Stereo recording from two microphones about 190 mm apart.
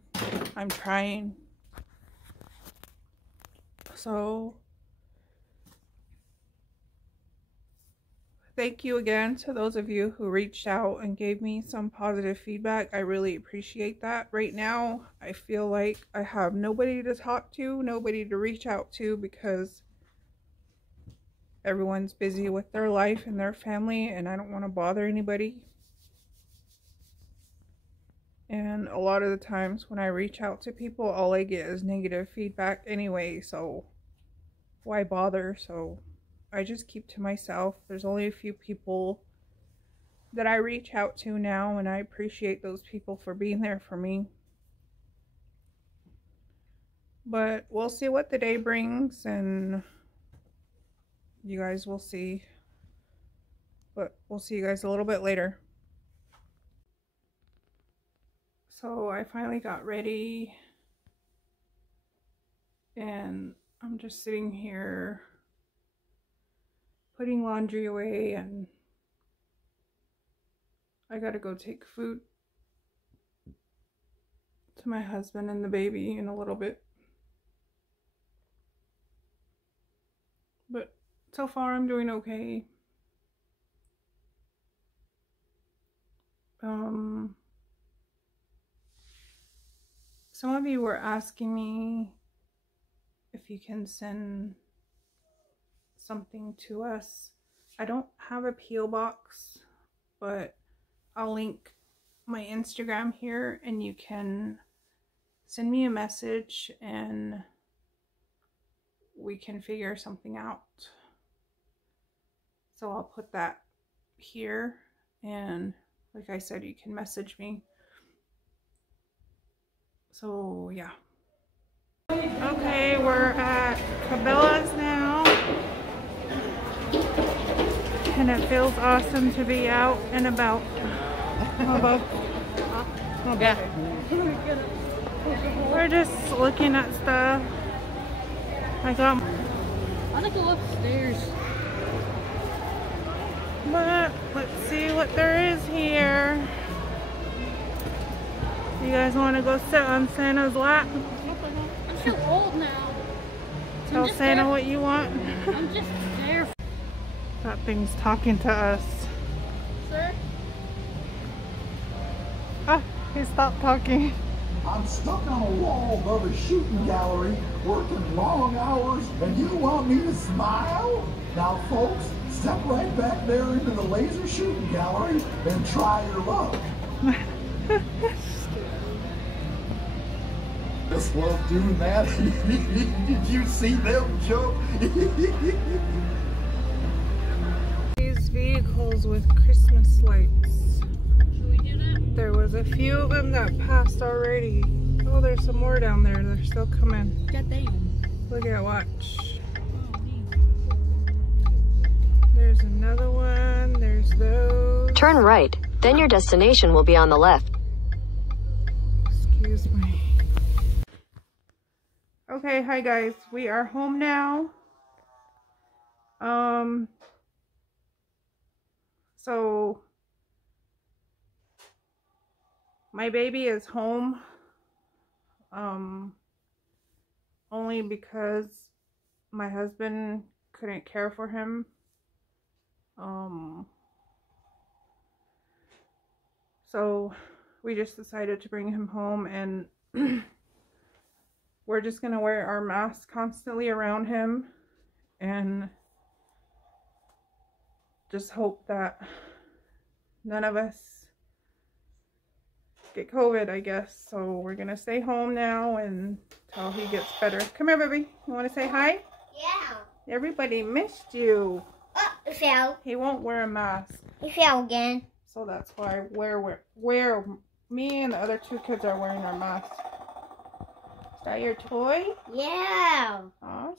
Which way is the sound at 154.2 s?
5° right (ahead or behind).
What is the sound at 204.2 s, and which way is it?
Speech, 5° left (ahead or behind).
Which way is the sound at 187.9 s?
Centre (ahead or behind).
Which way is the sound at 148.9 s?
5° right (ahead or behind).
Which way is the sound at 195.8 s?
5° left (ahead or behind).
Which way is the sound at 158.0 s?
Centre (ahead or behind).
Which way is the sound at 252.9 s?
10° right (ahead or behind).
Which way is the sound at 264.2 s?
10° right (ahead or behind).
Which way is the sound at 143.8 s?
10° right (ahead or behind).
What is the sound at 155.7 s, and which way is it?
Music, 65° right (ahead or behind).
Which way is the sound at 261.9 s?
55° right (ahead or behind).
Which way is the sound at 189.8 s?
5° right (ahead or behind).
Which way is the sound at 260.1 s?
10° right (ahead or behind).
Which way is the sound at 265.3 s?
30° left (ahead or behind).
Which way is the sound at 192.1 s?
5° right (ahead or behind).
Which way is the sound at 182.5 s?
5° right (ahead or behind).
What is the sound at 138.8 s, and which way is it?
Speech, centre (ahead or behind).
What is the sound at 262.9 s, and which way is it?
Speech, centre (ahead or behind).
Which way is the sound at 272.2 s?
5° right (ahead or behind).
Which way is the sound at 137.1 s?
5° right (ahead or behind).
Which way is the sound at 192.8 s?
5° left (ahead or behind).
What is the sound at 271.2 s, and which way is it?
Speech, 30° left (ahead or behind).